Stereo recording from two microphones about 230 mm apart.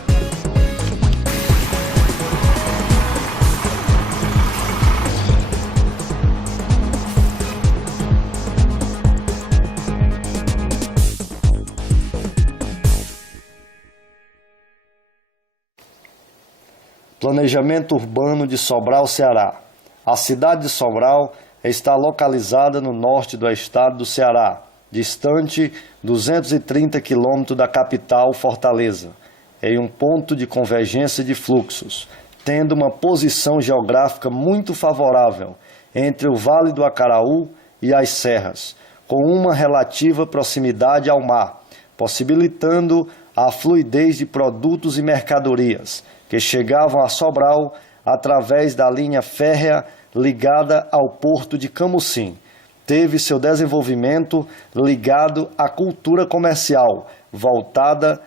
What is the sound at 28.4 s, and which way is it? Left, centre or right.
Speech, left.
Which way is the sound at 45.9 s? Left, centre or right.
Centre.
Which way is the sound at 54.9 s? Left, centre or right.
Centre.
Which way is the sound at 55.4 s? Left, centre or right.
Left.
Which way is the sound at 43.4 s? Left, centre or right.
Centre.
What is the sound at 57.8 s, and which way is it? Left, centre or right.
A man's voice, centre.